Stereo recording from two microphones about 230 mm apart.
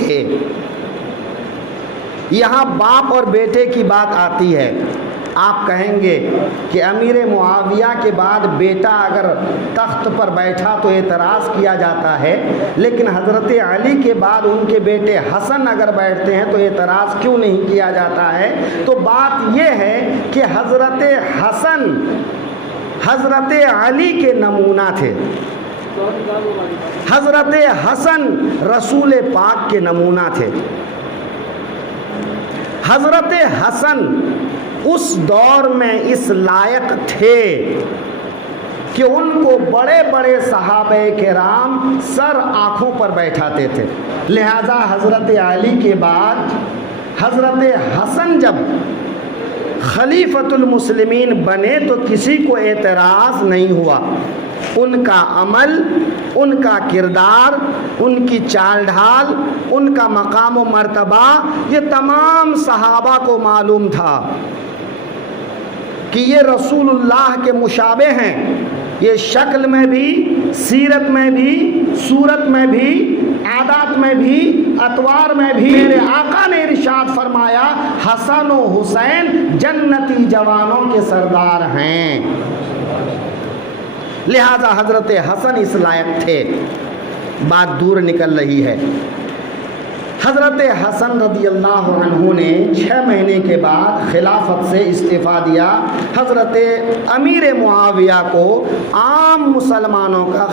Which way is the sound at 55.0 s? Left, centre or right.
Right.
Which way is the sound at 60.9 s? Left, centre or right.
Right.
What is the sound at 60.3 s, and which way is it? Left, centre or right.
A man's voice, right.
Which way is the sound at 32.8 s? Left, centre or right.
Right.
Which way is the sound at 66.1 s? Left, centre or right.
Right.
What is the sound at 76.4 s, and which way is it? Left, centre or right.
A man's voice, right.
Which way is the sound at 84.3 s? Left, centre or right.
Right.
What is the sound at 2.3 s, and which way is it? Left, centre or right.
A man's voice, right.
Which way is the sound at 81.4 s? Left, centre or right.
Right.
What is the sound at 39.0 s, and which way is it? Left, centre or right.
A man's voice, right.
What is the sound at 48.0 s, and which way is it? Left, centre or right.
A man's voice, right.